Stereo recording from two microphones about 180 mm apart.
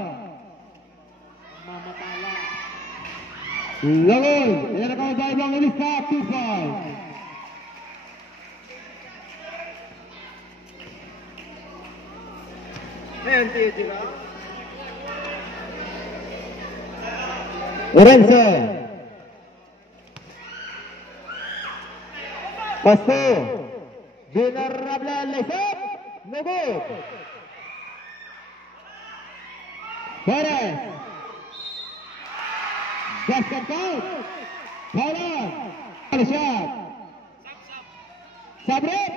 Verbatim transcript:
Lalu, ini kalau saya bilang ini satu poin. Nanti juga. Lorenzo. Pastu. Binarab lesap. Nubuk. Perez. Basket out. Thailand. Shot. Sabri.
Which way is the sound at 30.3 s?
60° left (ahead or behind).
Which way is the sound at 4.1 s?
60° left (ahead or behind).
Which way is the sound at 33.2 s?
60° left (ahead or behind).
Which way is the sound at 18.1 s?
45° left (ahead or behind).